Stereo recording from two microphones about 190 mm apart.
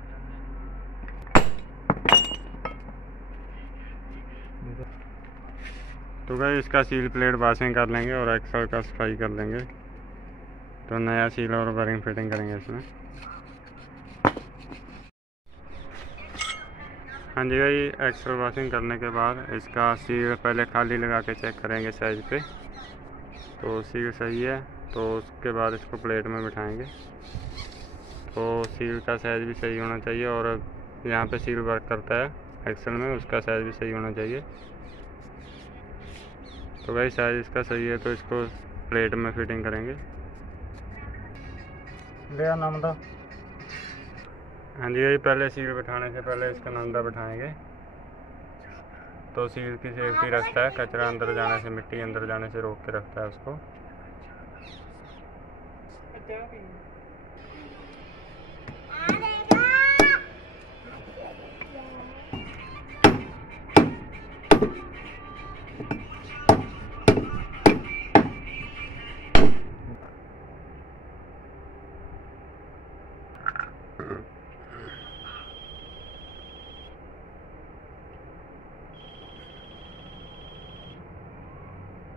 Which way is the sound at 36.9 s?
Centre (ahead or behind).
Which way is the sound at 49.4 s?
5° right (ahead or behind).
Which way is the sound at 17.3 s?
Centre (ahead or behind).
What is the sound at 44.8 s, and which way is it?
Speech, centre (ahead or behind).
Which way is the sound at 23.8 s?
Centre (ahead or behind).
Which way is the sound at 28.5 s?
5° left (ahead or behind).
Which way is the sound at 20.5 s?
Centre (ahead or behind).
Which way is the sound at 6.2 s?
Centre (ahead or behind).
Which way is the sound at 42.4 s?
15° left (ahead or behind).